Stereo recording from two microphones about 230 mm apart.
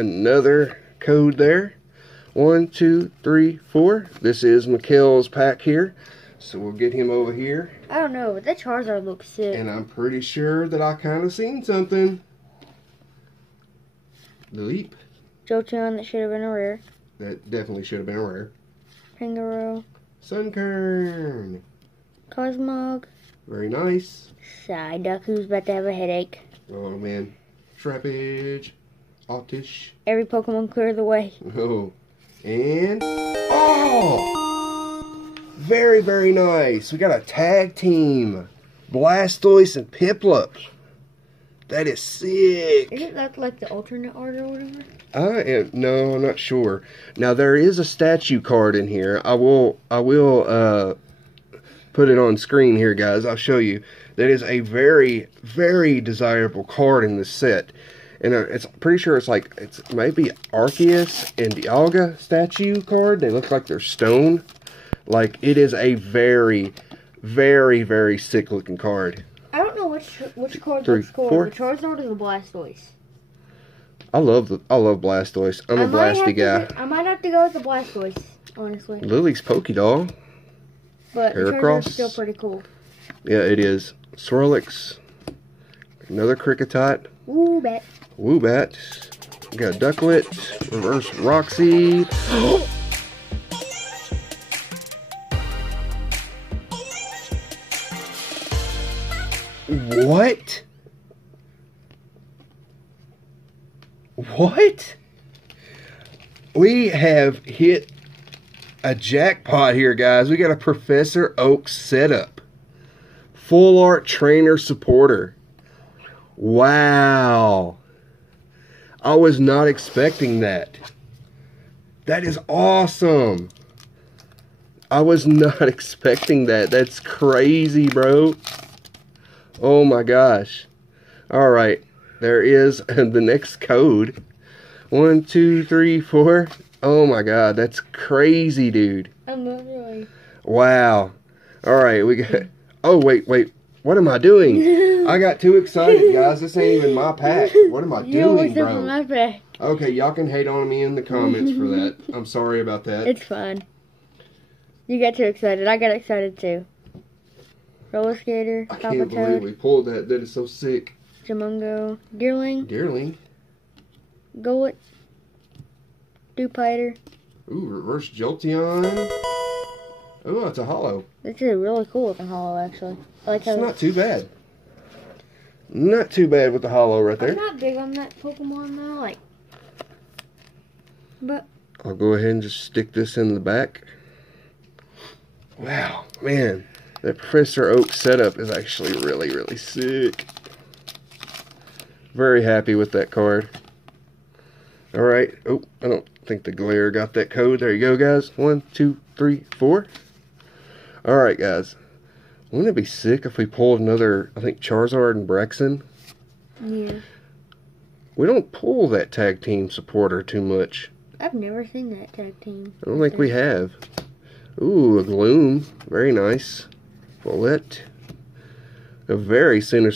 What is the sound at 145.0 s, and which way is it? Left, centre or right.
Speech, centre.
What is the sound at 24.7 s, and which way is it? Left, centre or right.
Speech, centre.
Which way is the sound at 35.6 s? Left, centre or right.
Centre.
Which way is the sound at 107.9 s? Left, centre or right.
Left.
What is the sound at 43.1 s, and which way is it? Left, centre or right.
Speech, right.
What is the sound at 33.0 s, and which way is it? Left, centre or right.
Music, centre.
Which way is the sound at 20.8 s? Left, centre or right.
Left.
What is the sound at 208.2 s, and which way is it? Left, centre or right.
Speech, centre.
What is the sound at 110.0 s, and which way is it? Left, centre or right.
Speech, centre.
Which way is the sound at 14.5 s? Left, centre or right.
Left.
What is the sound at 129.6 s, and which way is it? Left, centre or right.
Speech, centre.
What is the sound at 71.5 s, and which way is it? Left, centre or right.
Speech, right.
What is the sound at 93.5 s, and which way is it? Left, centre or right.
Music, centre.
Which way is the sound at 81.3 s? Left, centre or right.
Centre.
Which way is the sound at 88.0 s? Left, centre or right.
Centre.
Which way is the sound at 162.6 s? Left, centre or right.
Left.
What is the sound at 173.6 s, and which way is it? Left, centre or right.
Speech, left.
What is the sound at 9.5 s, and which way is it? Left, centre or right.
Speech, centre.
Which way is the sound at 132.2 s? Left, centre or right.
Centre.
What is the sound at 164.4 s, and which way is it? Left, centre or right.
Speech, centre.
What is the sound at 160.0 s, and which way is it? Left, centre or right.
Speech, centre.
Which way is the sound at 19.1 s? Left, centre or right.
Centre.